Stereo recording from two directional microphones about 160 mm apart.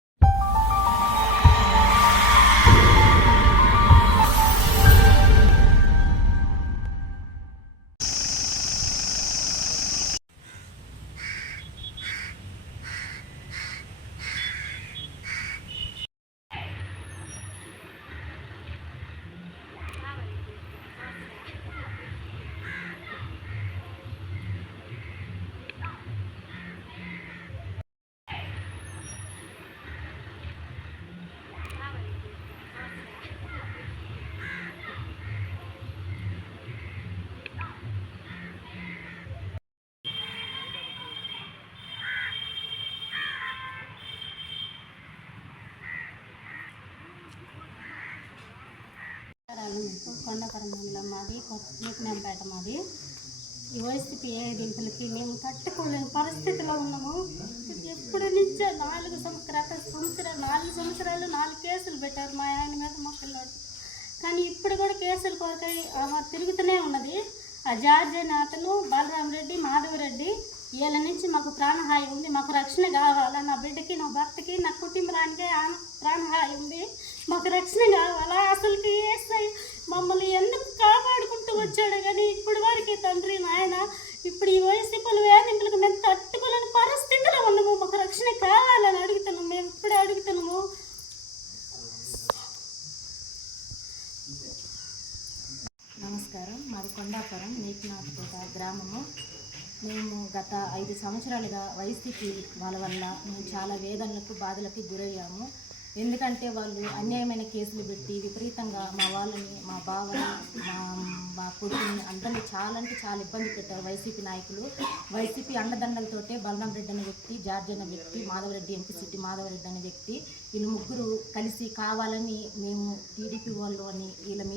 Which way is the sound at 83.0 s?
25° left (ahead or behind).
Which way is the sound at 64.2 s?
20° left (ahead or behind).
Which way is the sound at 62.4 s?
20° left (ahead or behind).